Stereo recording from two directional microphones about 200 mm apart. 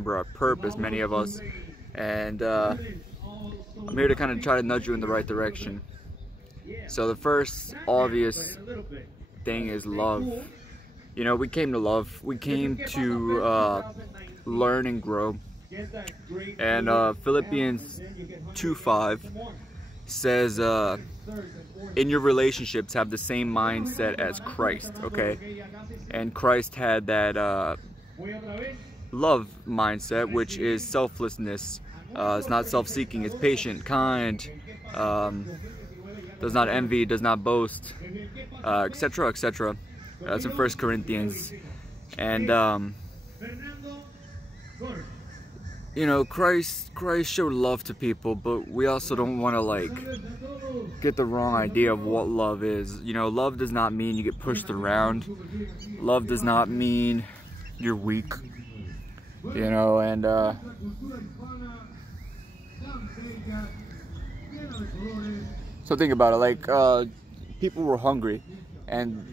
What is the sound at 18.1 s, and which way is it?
Speech, 20° right (ahead or behind).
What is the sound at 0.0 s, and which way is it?
Speech, 5° left (ahead or behind).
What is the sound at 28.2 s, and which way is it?
Speech, 15° right (ahead or behind).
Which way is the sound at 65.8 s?
10° right (ahead or behind).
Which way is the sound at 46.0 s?
Centre (ahead or behind).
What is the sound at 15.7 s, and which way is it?
Speech, 15° right (ahead or behind).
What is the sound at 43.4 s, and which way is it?
Speech, 15° right (ahead or behind).